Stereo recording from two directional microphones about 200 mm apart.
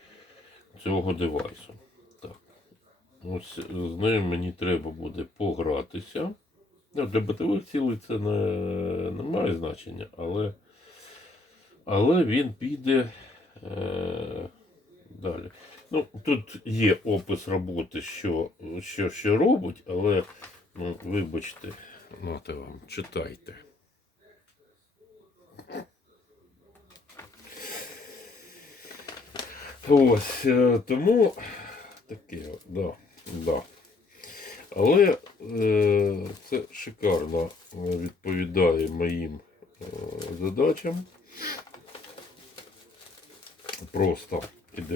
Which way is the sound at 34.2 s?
45° left (ahead or behind).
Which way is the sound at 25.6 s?
55° left (ahead or behind).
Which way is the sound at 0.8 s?
30° left (ahead or behind).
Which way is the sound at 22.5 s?
55° left (ahead or behind).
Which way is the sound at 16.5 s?
35° left (ahead or behind).